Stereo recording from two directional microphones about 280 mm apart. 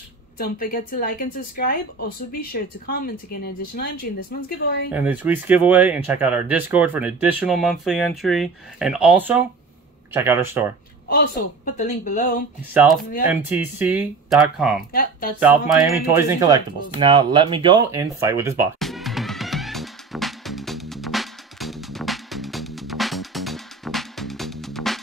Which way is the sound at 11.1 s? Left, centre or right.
Left.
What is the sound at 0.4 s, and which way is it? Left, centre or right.
A woman's voice, left.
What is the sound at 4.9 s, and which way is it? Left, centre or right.
Speech, centre.